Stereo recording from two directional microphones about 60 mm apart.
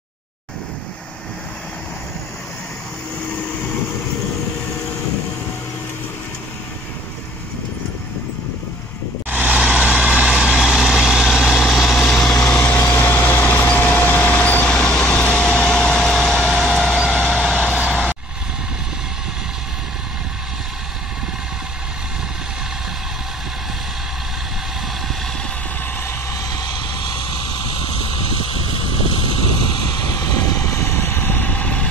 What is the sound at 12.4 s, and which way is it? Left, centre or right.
Vehicle, left.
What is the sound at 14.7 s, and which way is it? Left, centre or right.
Vehicle, centre.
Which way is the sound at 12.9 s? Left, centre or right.
Left.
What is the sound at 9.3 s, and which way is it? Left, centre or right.
Vehicle, right.